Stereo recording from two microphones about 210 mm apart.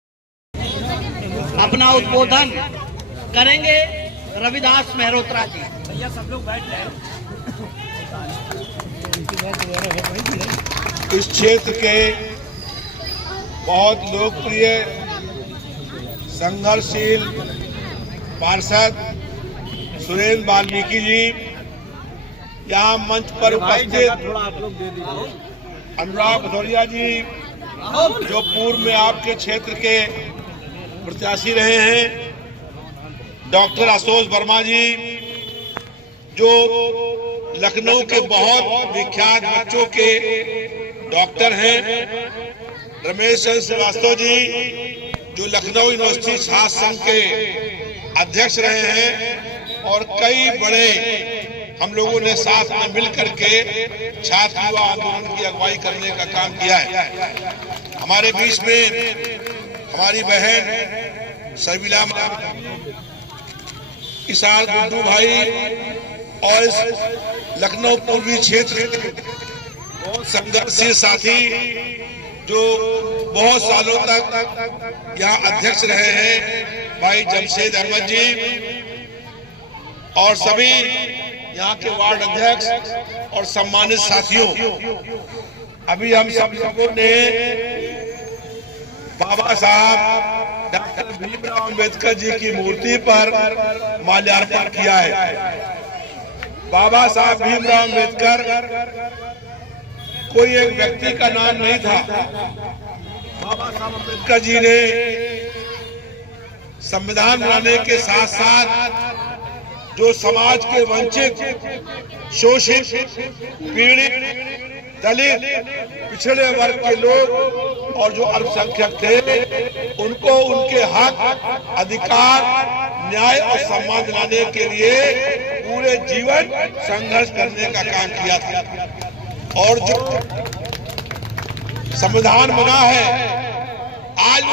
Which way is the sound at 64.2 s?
60° right (ahead or behind).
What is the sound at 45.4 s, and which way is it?
A man's voice, 55° right (ahead or behind).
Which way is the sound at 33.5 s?
40° right (ahead or behind).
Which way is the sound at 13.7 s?
40° right (ahead or behind).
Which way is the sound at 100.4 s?
55° right (ahead or behind).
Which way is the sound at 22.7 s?
35° right (ahead or behind).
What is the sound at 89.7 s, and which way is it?
A man's voice, 55° right (ahead or behind).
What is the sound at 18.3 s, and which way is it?
Speech, 45° right (ahead or behind).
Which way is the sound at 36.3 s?
45° right (ahead or behind).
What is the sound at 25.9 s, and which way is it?
Speech, 40° right (ahead or behind).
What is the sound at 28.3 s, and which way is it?
Speech, 40° right (ahead or behind).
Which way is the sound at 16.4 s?
45° right (ahead or behind).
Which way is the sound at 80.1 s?
50° right (ahead or behind).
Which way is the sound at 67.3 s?
60° right (ahead or behind).